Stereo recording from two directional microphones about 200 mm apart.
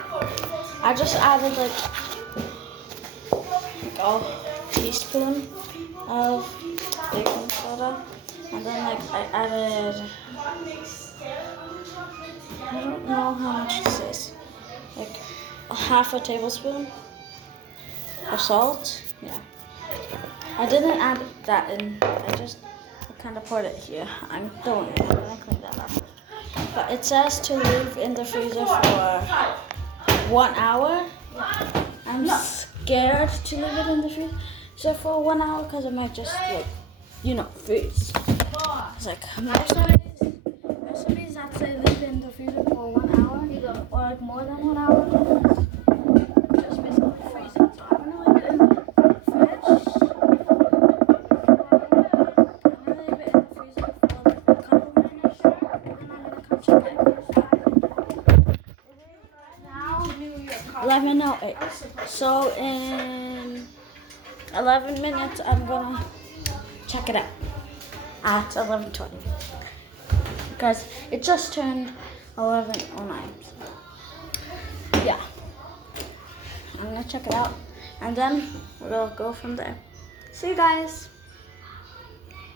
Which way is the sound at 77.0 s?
20° left (ahead or behind).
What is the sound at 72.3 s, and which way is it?
Speech, 10° left (ahead or behind).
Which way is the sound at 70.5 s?
10° left (ahead or behind).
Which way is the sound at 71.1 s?
10° right (ahead or behind).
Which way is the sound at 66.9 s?
35° left (ahead or behind).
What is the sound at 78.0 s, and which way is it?
A woman's voice, centre (ahead or behind).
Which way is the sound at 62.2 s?
30° left (ahead or behind).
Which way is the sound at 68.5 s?
Centre (ahead or behind).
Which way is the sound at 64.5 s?
20° left (ahead or behind).